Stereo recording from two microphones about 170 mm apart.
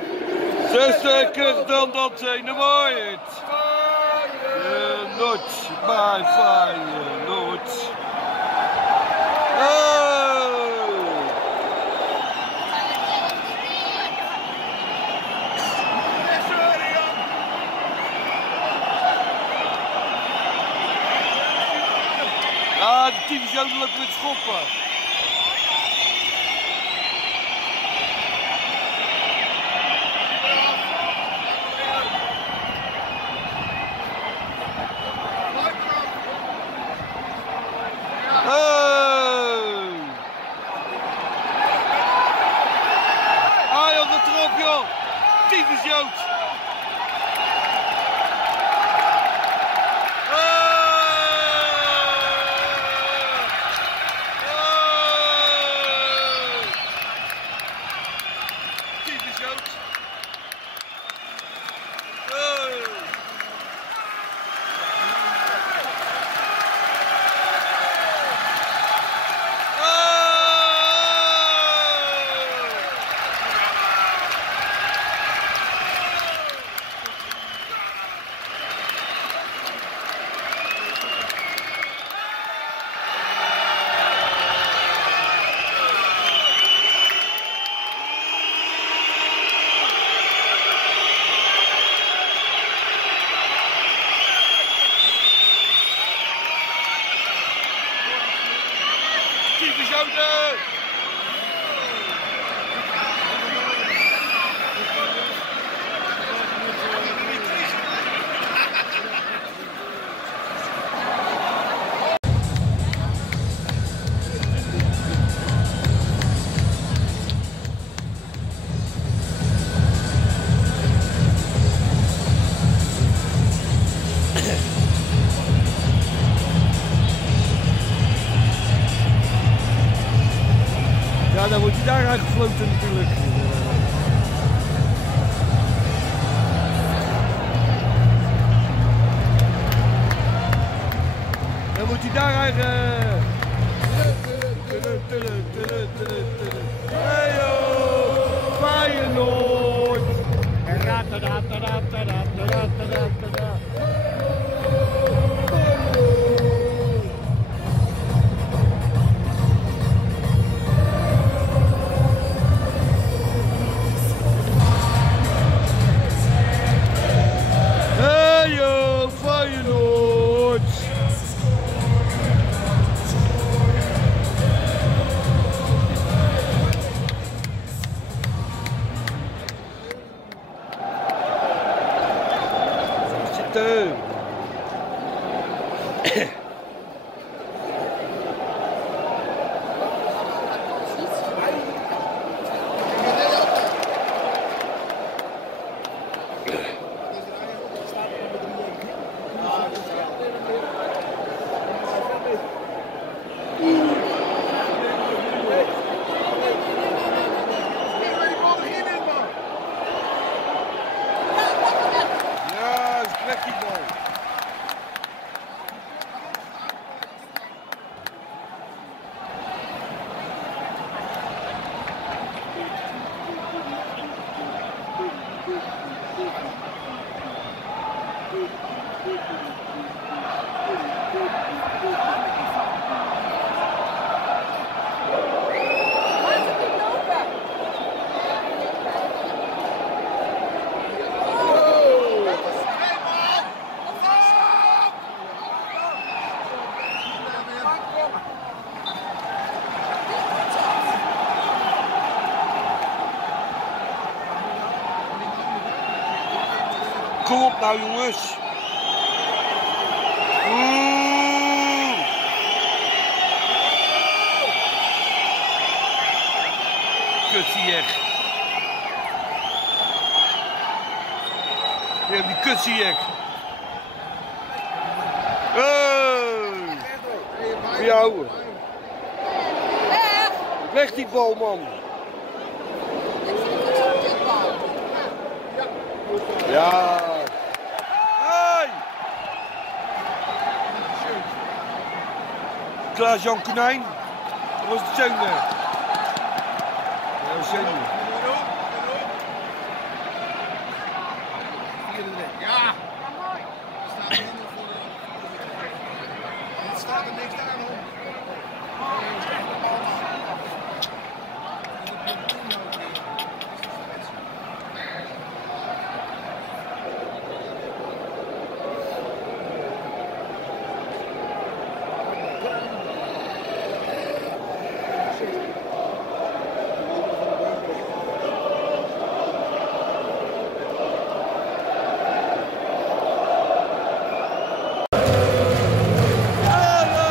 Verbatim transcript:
Zes seconds dan dat zijn de waarheid. Uh, not by fire, not. Ah, de team is ook leuk met schoppen. Tyfusjood. Oh! Oh! Tyfusjood. Oh! Tyfusjoden! Ja, dan wordt hij daar uitgefloten natuurlijk. Dan wordt hij daar uit. Hey joh, Feyenoord! Situ. Kom op nou jongens. Mm. Kutsieg. Je hebt die kutsieg. Hey. Voor jou. Weg die bal man. Ja. Klaas-Jan Konijn, dat was de zender. Dat was de zender. Ja! Het staat er niks aan om.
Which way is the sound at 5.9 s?
5° left (ahead or behind).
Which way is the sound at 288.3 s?
Centre (ahead or behind).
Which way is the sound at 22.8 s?
Centre (ahead or behind).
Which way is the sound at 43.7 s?
5° left (ahead or behind).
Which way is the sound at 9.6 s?
5° right (ahead or behind).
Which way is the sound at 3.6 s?
75° left (ahead or behind).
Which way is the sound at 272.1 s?
Centre (ahead or behind).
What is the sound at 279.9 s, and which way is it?
Vehicle, 20° right (ahead or behind).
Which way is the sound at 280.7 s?
5° left (ahead or behind).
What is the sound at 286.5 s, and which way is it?
Speech, 5° right (ahead or behind).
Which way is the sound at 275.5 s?
5° left (ahead or behind).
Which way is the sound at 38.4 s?
5° left (ahead or behind).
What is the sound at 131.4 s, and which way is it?
Music, 10° left (ahead or behind).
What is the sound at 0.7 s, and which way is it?
A man's voice, 5° left (ahead or behind).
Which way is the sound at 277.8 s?
5° left (ahead or behind).